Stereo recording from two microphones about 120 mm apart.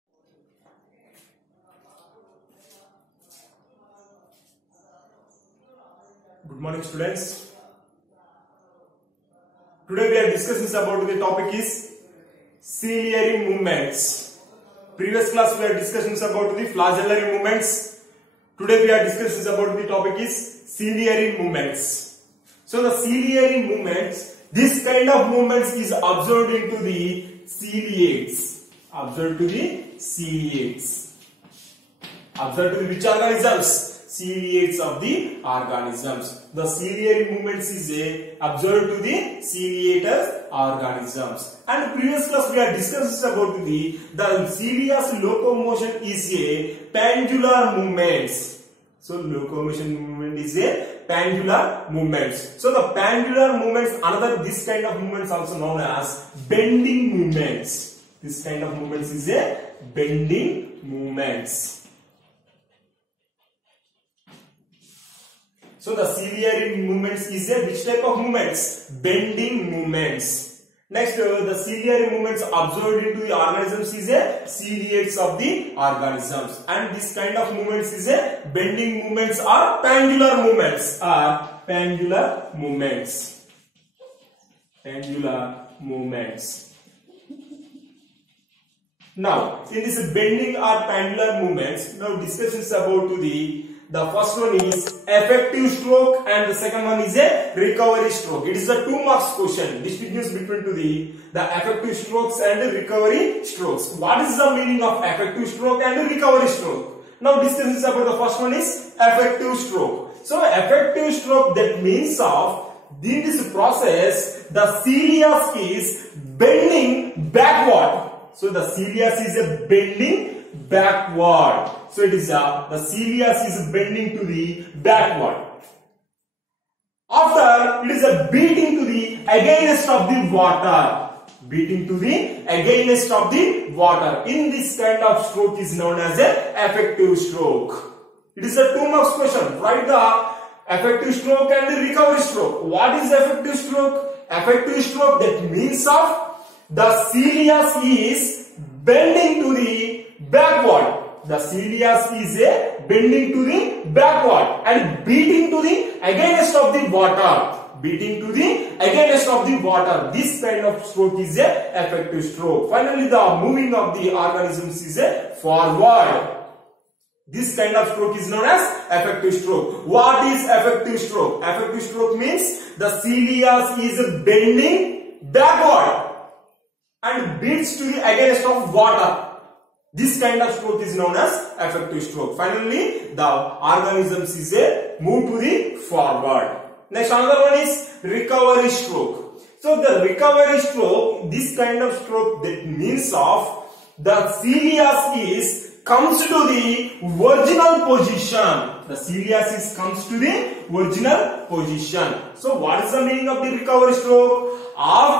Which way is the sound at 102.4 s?
25° right (ahead or behind).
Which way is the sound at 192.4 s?
30° right (ahead or behind).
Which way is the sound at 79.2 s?
Centre (ahead or behind).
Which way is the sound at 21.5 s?
Centre (ahead or behind).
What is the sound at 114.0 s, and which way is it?
A man's voice, centre (ahead or behind).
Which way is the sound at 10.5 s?
Centre (ahead or behind).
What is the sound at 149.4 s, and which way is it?
Speech, 25° right (ahead or behind).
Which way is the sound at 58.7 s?
Centre (ahead or behind).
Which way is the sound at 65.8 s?
Centre (ahead or behind).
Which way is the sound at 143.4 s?
25° right (ahead or behind).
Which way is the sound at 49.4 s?
Centre (ahead or behind).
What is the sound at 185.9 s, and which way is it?
A man's voice, 20° right (ahead or behind).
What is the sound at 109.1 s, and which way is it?
Speech, centre (ahead or behind).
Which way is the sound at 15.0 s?
Centre (ahead or behind).